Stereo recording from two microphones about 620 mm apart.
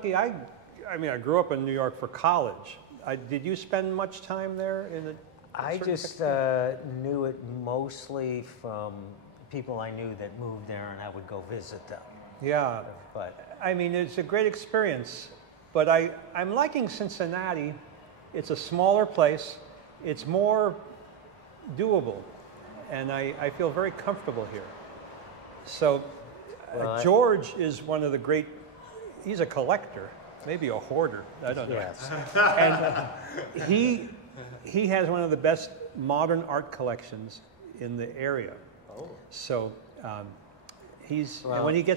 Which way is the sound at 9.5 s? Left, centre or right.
Left.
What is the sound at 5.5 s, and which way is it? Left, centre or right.
A man's voice, left.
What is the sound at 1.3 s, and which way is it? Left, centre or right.
A man's voice, right.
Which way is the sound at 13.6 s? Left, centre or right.
Right.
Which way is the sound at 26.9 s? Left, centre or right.
Right.